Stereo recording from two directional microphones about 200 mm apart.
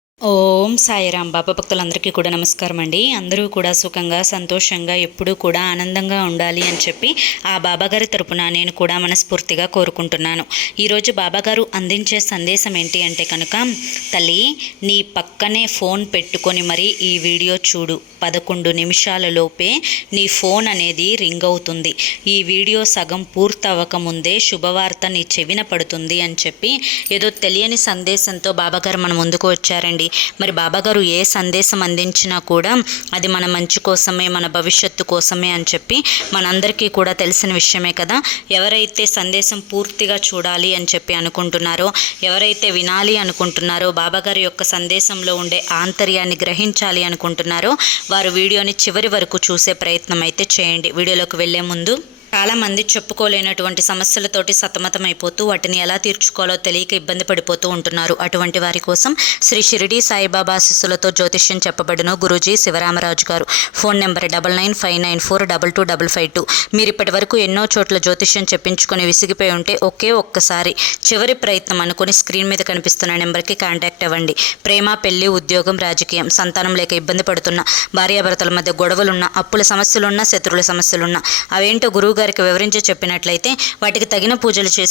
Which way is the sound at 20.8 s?
60° left (ahead or behind).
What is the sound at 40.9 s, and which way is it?
Speech, 30° left (ahead or behind).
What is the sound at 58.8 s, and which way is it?
Speech, 20° left (ahead or behind).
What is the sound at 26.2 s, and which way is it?
Speech, 25° left (ahead or behind).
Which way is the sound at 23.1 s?
30° left (ahead or behind).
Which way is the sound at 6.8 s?
55° left (ahead or behind).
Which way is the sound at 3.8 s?
25° left (ahead or behind).